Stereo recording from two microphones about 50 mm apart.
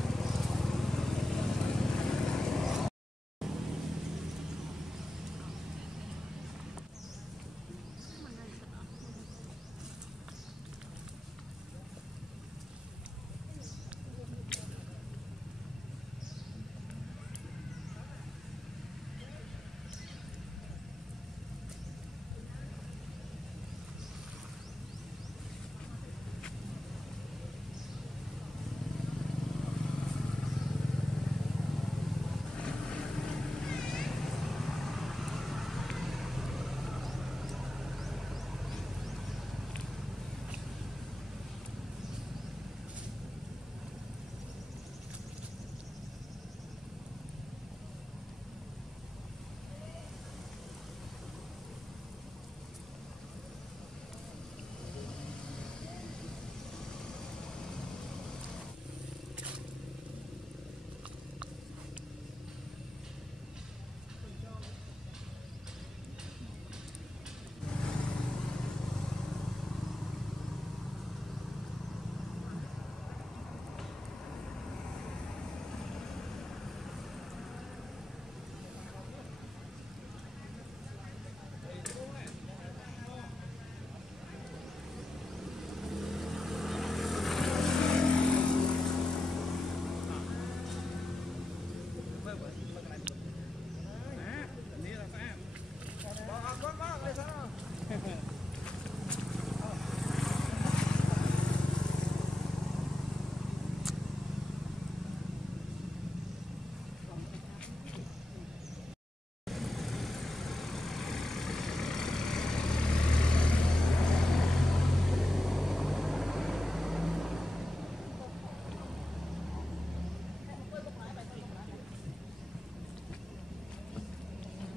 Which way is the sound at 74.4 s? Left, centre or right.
Centre.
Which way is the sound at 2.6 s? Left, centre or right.
Centre.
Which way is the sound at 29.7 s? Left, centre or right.
Centre.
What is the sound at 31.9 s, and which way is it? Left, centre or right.
Vehicle, centre.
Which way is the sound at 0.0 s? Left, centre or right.
Centre.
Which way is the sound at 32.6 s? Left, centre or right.
Centre.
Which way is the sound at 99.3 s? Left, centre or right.
Centre.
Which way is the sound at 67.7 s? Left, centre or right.
Centre.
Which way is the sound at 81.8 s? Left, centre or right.
Centre.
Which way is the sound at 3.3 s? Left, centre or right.
Centre.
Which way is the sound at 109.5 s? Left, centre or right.
Centre.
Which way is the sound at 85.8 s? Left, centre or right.
Centre.